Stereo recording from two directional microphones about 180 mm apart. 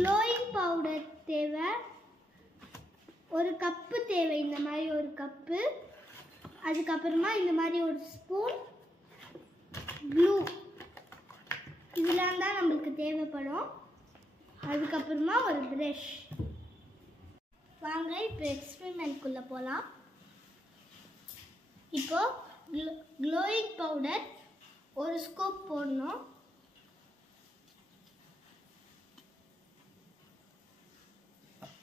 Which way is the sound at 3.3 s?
5° right (ahead or behind).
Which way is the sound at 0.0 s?
5° right (ahead or behind).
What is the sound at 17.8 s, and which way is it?
A woman's voice, 5° right (ahead or behind).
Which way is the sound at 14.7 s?
5° right (ahead or behind).